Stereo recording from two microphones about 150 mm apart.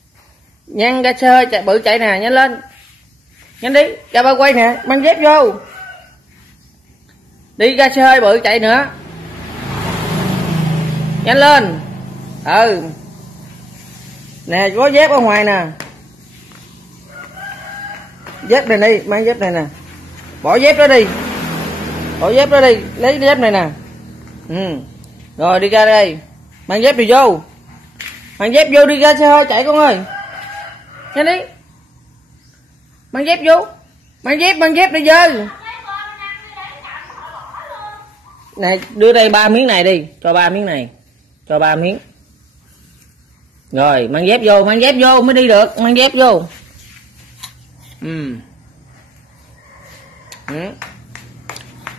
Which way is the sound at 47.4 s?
Centre (ahead or behind).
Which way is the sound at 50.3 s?
Centre (ahead or behind).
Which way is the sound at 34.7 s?
10° right (ahead or behind).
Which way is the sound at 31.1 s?
Centre (ahead or behind).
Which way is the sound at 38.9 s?
45° right (ahead or behind).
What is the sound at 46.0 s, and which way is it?
Speech, 30° right (ahead or behind).